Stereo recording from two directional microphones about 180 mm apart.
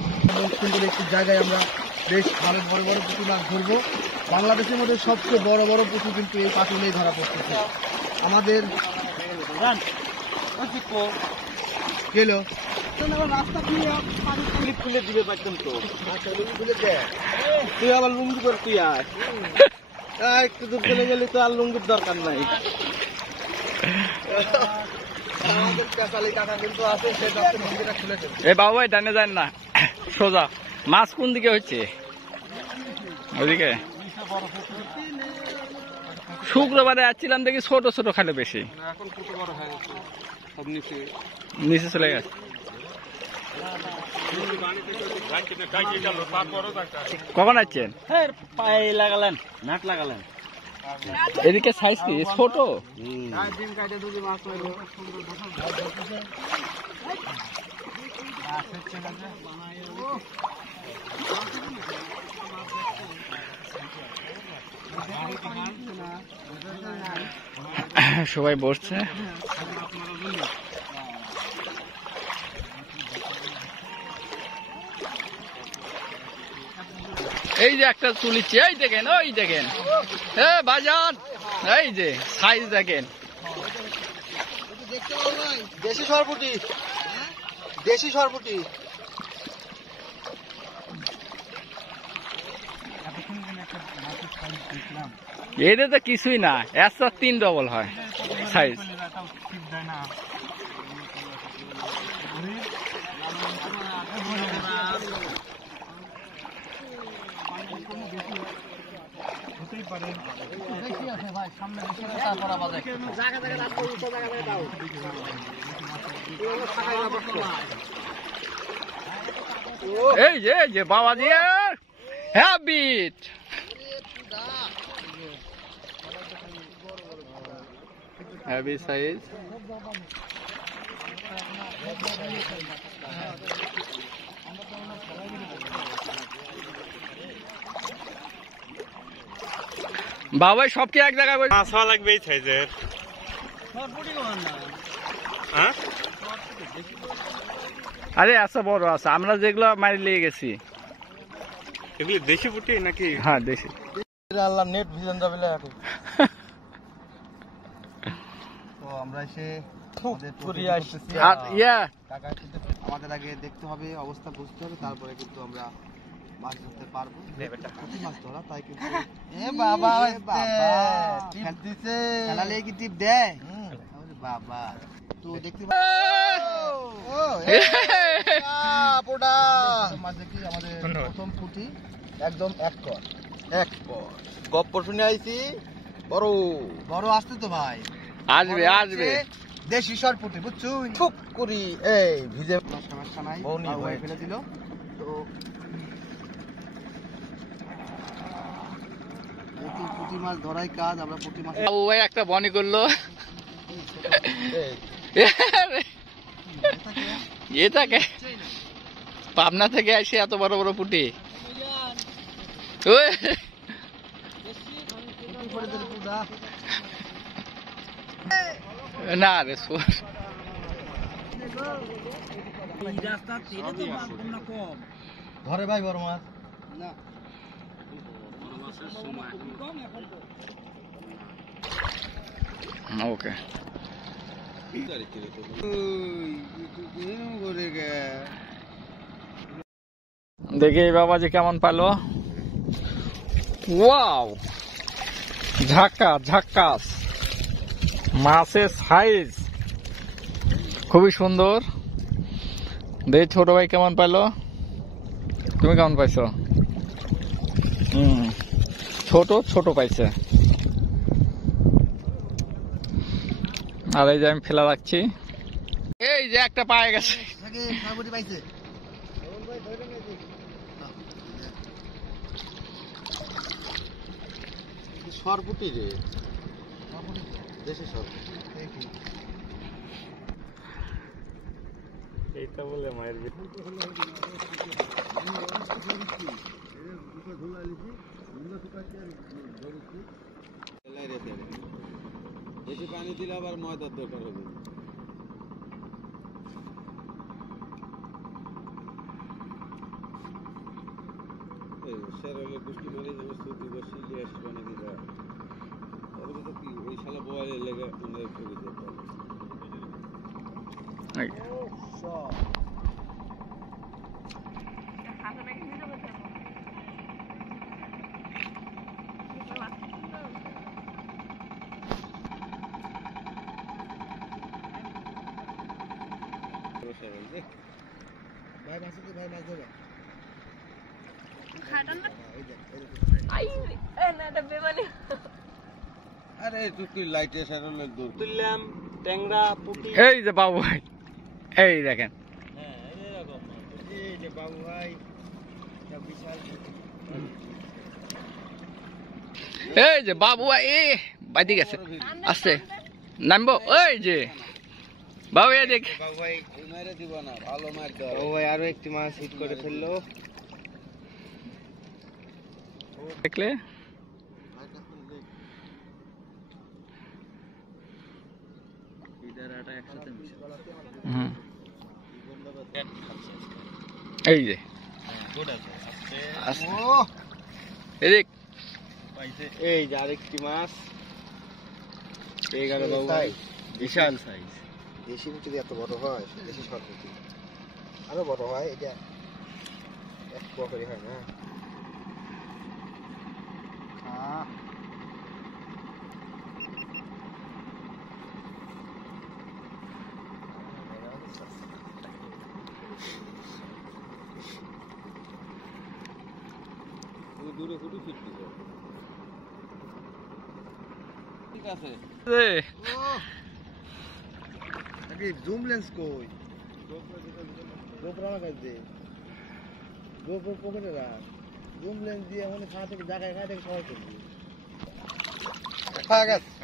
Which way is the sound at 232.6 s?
Centre (ahead or behind).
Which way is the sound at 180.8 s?
20° right (ahead or behind).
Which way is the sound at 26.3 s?
20° left (ahead or behind).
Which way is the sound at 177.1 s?
Centre (ahead or behind).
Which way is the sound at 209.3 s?
Centre (ahead or behind).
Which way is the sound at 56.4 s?
Centre (ahead or behind).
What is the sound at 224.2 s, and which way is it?
Speech, 15° left (ahead or behind).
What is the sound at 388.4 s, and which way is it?
Speech, 20° left (ahead or behind).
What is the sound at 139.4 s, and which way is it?
Rowboat, 20° left (ahead or behind).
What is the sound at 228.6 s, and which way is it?
Speech, 20° left (ahead or behind).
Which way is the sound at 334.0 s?
15° right (ahead or behind).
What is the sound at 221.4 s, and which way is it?
Speech, 45° left (ahead or behind).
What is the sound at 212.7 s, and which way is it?
Speech, centre (ahead or behind).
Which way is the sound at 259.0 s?
Centre (ahead or behind).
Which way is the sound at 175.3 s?
20° left (ahead or behind).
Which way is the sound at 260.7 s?
Centre (ahead or behind).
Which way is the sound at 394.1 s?
20° left (ahead or behind).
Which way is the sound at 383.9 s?
90° left.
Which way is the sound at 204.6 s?
Centre (ahead or behind).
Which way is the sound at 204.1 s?
5° right (ahead or behind).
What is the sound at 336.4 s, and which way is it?
Speech, 20° left (ahead or behind).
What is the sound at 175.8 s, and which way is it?
Bleat, centre (ahead or behind).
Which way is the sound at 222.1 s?
50° left (ahead or behind).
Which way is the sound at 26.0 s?
40° left (ahead or behind).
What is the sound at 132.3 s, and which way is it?
Speech, 20° left (ahead or behind).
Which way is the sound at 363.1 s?
Centre (ahead or behind).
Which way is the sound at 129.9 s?
20° left (ahead or behind).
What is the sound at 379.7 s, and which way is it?
Speech, 55° left (ahead or behind).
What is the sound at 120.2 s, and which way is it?
Speech, 15° left (ahead or behind).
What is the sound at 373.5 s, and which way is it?
Vehicle, centre (ahead or behind).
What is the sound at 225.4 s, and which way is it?
A man's voice, 40° left (ahead or behind).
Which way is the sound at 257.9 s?
15° left (ahead or behind).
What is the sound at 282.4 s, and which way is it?
Speech, 40° left (ahead or behind).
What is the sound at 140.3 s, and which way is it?
Speech, centre (ahead or behind).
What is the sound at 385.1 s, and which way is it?
Speech, 20° left (ahead or behind).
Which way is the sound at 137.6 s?
15° left (ahead or behind).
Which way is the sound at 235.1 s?
Centre (ahead or behind).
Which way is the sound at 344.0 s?
Centre (ahead or behind).